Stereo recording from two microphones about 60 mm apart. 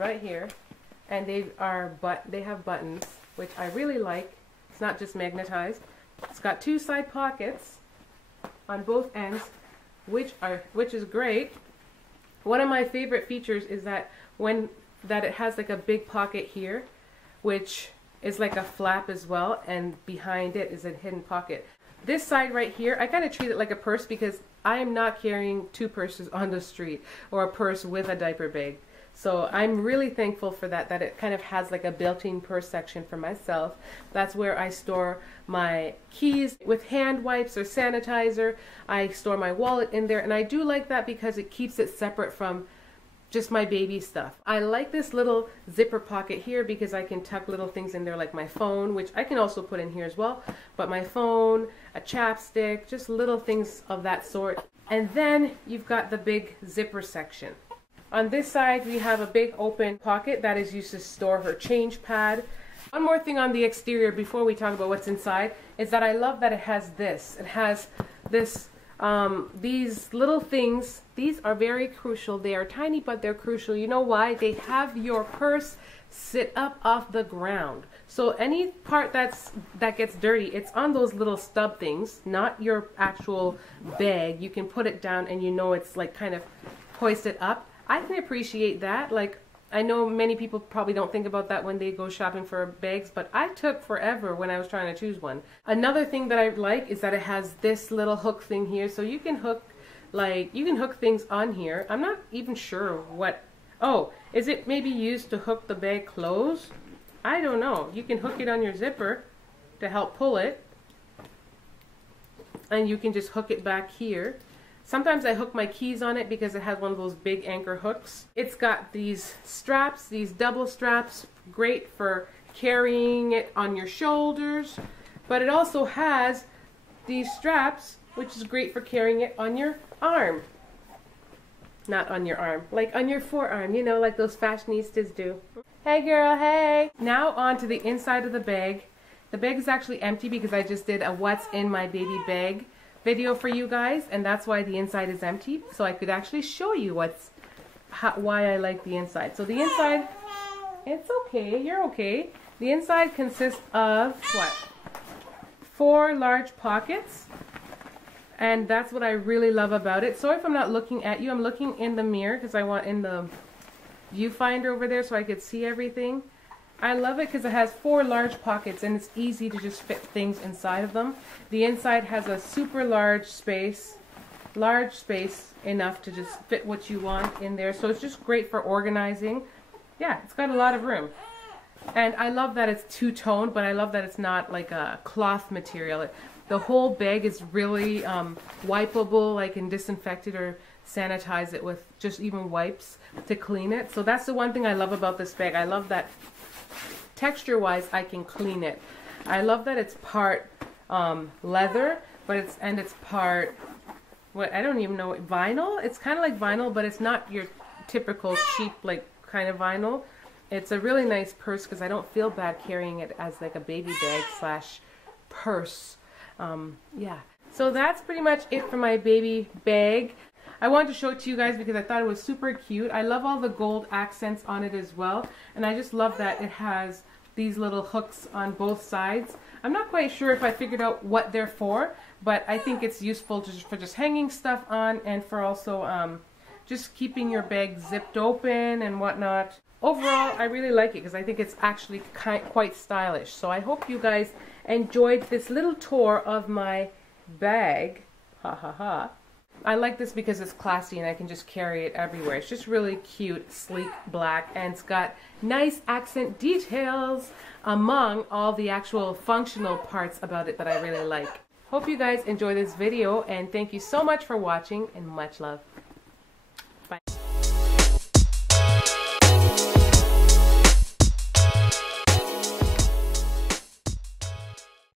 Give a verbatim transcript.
right here, and they are but they have buttons, which I really like. It's not just magnetized. It's got two side pockets on both ends, which are which is great. One of my favorite features is that when that it has like a big pocket here, which is like a flap as well, and behind it is a hidden pocket. This side right here, I kind of treat it like a purse because I am not carrying two purses on the street or a purse with a diaper bag. So I'm really thankful for that, that it kind of has like a built-in purse section for myself. That's where I store my keys with hand wipes or sanitizer. I store my wallet in there, and I do like that because it keeps it separate from just my baby stuff. I like this little zipper pocket here because I can tuck little things in there like my phone, which I can also put in here as well, but my phone, a chapstick, just little things of that sort. And then you've got the big zipper section. On this side, we have a big open pocket that is used to store her change pad. One more thing on the exterior before we talk about what's inside is that I love that it has this. It has this, um, these little things. These are very crucial. They are tiny, but they're crucial. You know why? They have your purse sit up off the ground. So any part that's that gets dirty, it's on those little stub things, not your actual bag. You can put it down and you know it's like kind of hoisted up. I can appreciate that. Like, I know many people probably don't think about that when they go shopping for bags, but I took forever when I was trying to choose one. Another thing that I like is that it has this little hook thing here, so you can hook, like, you can hook things on here. I'm not even sure what, oh, is it maybe used to hook the bag closed? I don't know. You can hook it on your zipper to help pull it, and you can just hook it back here. Sometimes I hook my keys on it because it has one of those big anchor hooks. It's got these straps, these double straps, great for carrying it on your shoulders, but it also has these straps, which is great for carrying it on your arm. Not on your arm, like on your forearm, you know, like those fashionistas do. Hey girl, hey! Now on to the inside of the bag. The bag is actually empty because I just did a what's in my baby bag video for you guys, and that's why the inside is empty, so I could actually show you what's how, why I like the inside. So the inside, it's okay, you're okay. The inside consists of what? Four large pockets, and that's what I really love about it. Sorry if I'm not looking at you. I'm looking in the mirror because I want in the viewfinder over there so I could see everything. I love it because it has four large pockets and it's easy to just fit things inside of them. The inside has a super large space, large space enough to just fit what you want in there. So it's just great for organizing. Yeah, it's got a lot of room. And I love that it's two-toned, but I love that it's not like a cloth material. It, the whole bag is really um, wipeable. I can disinfect it or sanitize it with just even wipes to clean it. So that's the one thing I love about this bag. I love that texture-wise, I can clean it. I love that it's part um, leather, but it's and it's part what I don't even know vinyl. It's kind of like vinyl, but it's not your typical cheap like kind of vinyl. It's a really nice purse because I don't feel bad carrying it as like a baby bag slash purse. Um, yeah. So that's pretty much it for my baby bag. I wanted to show it to you guys because I thought it was super cute. I love all the gold accents on it as well, and I just love that it has these little hooks on both sides. I'm not quite sure if I figured out what they're for, but I think it's useful just for just hanging stuff on and for also um, just keeping your bag zipped open and whatnot. Overall, I really like it because I think it's actually quite stylish. So I hope you guys enjoyed this little tour of my bag. Ha ha ha. I like this because it's classy and I can just carry it everywhere. It's just really cute, sleek, black, and it's got nice accent details among all the actual functional parts about it that I really like. Hope you guys enjoy this video, and thank you so much for watching, and much love. Bye.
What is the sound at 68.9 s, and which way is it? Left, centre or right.
A woman's voice, centre.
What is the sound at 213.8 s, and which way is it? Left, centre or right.
Speech, centre.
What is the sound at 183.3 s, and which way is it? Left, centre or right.
Speech, centre.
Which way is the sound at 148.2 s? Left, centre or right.
Centre.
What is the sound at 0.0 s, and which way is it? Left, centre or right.
A woman's voice, centre.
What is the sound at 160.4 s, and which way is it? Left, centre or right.
Speech, centre.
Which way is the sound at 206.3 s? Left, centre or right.
Centre.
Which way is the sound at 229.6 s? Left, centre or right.
Centre.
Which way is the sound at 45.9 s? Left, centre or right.
Centre.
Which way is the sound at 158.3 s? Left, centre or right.
Centre.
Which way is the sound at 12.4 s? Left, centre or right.
Centre.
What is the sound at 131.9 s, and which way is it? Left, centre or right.
Speech, centre.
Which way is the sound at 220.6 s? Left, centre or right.
Centre.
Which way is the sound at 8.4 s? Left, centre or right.
Centre.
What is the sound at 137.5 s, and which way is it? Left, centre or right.
A woman's voice, centre.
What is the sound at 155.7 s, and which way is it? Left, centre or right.
A woman's voice, centre.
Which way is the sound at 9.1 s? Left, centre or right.
Centre.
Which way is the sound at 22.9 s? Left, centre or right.
Centre.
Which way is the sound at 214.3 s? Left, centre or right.
Centre.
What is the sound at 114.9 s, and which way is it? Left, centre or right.
Speech, centre.